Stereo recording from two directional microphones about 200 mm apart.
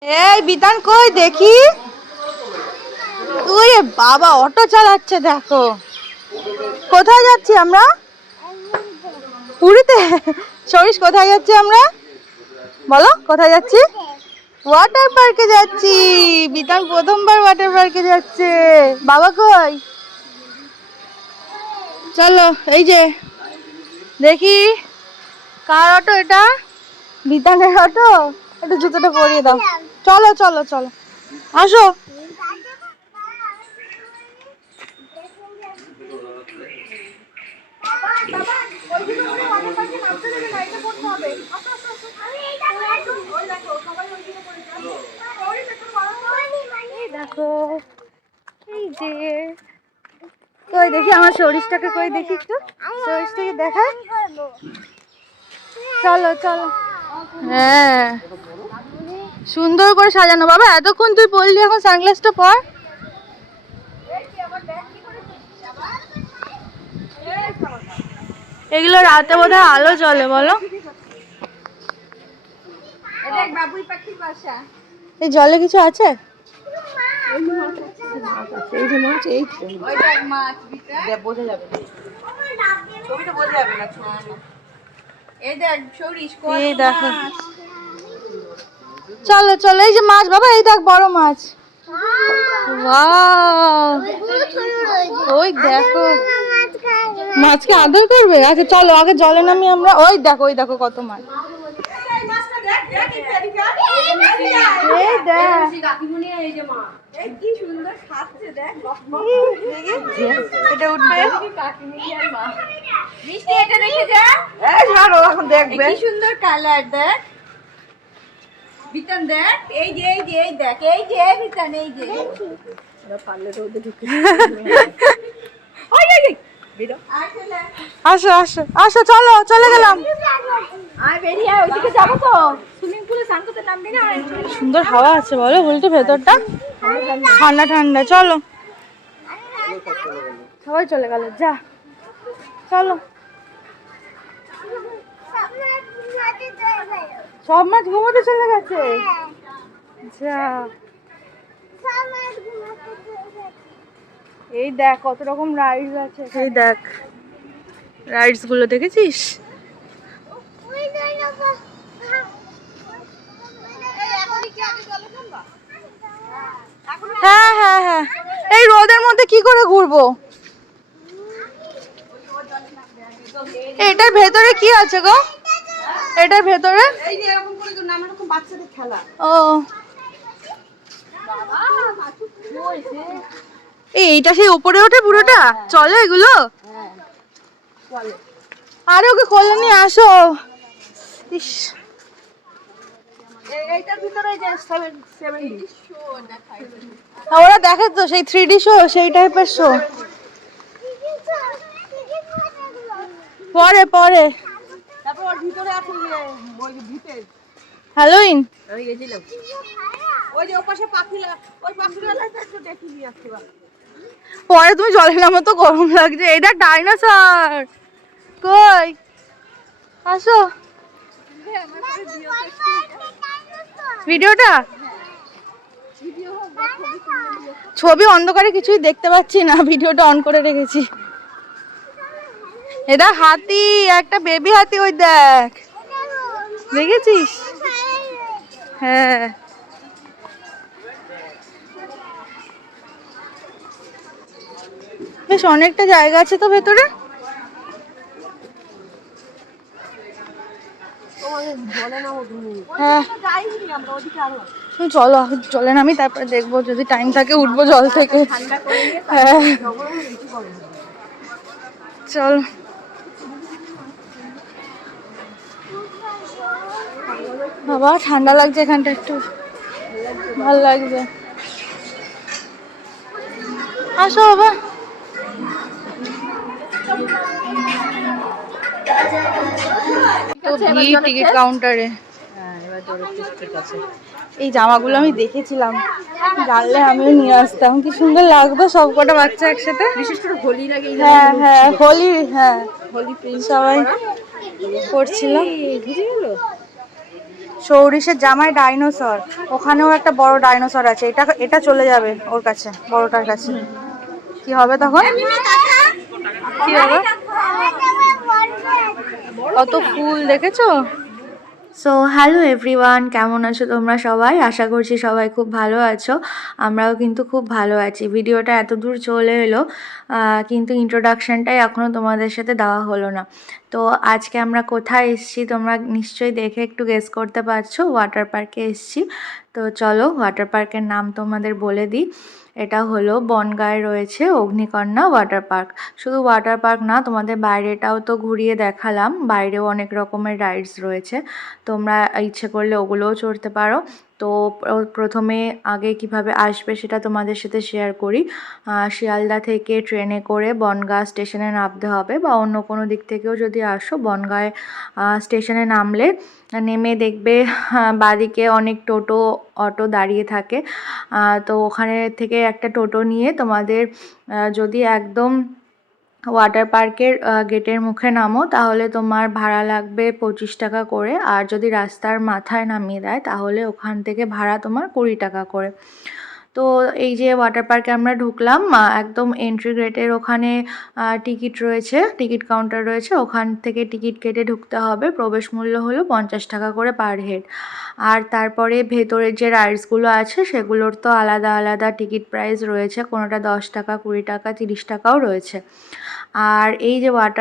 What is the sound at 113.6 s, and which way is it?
A woman's voice, 25° right (ahead or behind).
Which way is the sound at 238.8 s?
15° left (ahead or behind).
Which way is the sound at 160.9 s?
25° right (ahead or behind).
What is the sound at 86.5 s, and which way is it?
A woman's voice, 5° left (ahead or behind).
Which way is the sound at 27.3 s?
20° left (ahead or behind).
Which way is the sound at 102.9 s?
55° left (ahead or behind).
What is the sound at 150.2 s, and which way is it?
Speech, 5° left (ahead or behind).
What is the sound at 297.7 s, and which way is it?
Speech, 5° left (ahead or behind).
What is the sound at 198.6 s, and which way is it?
A woman's voice, 35° left (ahead or behind).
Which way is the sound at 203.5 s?
25° left (ahead or behind).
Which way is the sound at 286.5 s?
30° left (ahead or behind).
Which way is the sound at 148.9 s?
25° left (ahead or behind).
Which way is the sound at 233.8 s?
5° left (ahead or behind).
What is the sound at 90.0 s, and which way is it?
A woman's voice, centre (ahead or behind).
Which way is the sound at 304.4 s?
15° left (ahead or behind).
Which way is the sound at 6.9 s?
5° left (ahead or behind).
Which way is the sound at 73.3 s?
10° left (ahead or behind).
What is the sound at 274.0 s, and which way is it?
Speech, 5° left (ahead or behind).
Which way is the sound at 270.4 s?
25° left (ahead or behind).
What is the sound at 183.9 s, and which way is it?
Speech, 25° left (ahead or behind).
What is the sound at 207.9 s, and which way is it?
A woman's voice, 25° left (ahead or behind).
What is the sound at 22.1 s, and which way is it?
Speech, 30° left (ahead or behind).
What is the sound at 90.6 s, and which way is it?
Speech, 10° left (ahead or behind).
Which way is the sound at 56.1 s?
5° left (ahead or behind).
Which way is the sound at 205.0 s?
35° right (ahead or behind).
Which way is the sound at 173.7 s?
Centre (ahead or behind).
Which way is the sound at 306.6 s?
15° left (ahead or behind).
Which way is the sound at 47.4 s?
Centre (ahead or behind).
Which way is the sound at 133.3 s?
45° left (ahead or behind).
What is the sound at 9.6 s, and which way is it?
A woman's voice, 10° left (ahead or behind).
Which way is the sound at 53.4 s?
Centre (ahead or behind).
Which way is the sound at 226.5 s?
25° left (ahead or behind).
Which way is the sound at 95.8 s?
65° left (ahead or behind).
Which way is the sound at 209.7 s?
30° left (ahead or behind).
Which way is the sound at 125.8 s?
35° right (ahead or behind).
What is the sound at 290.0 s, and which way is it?
A woman's voice, 55° left (ahead or behind).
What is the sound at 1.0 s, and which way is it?
A woman's voice, 10° left (ahead or behind).